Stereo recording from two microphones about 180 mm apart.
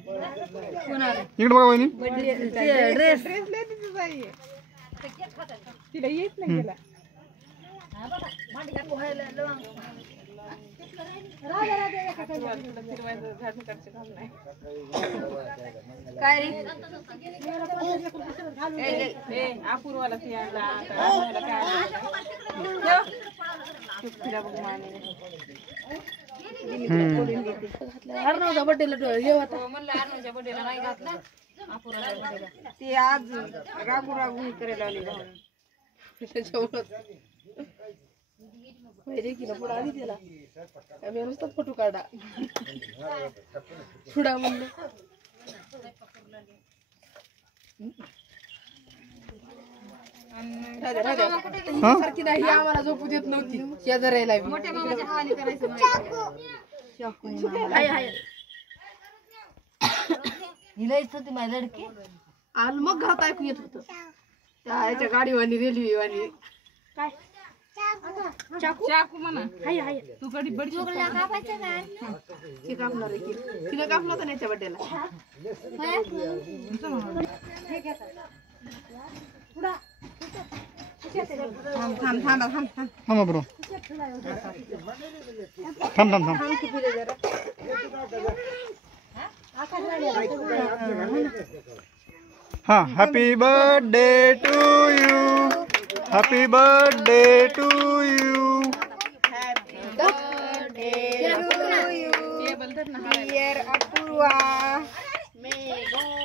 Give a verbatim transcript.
इकडे बघा वहिनी ड्रेस तिला येत नाही गेला काय रे अपूर्वाला अर्णवच्या बड्डेला हे होता म्हणलं अर्णवच्या बड्डेला नाही घातला अपूर्वाच्या बड्डेला ते आज रागू रागू ही करायला लावली त्याच्यामुळं पहिले की पुढे आली त्याला आम्ही नुसतं फोटो काढा पुढा म्हणलं सारखी नाही आम्हाला झोपू देत नव्हती शेजाऱ्याला मोठ्या मामाच्या हाली करायचं हिला येत होती माझी लडकी आणि मग घात ऐकू येत होत त्या याच्या गाडीवाणी रेल्वेवाणी काय चाकू चाकू म्हणा हाय हाय तू कधी बडी जोगला कापायचं काय की कापणार आहे की तिला कापला तर याच्या बड्डेला हे घ्या पुढा थांब थांब थांब थांब थांब ब्रो थांब थांब थांब हाँ happy birthday to you happy birthday to you birthday to you Deere Apurva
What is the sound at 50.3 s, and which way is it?
Speech, 50° right (ahead or behind).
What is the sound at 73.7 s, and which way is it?
A woman's voice, 40° right (ahead or behind).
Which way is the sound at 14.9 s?
50° right (ahead or behind).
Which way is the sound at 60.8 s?
35° right (ahead or behind).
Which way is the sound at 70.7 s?
40° right (ahead or behind).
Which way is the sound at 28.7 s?
55° right (ahead or behind).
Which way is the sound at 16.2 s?
40° right (ahead or behind).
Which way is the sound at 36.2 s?
50° right (ahead or behind).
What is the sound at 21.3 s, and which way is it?
Chatter, 65° right (ahead or behind).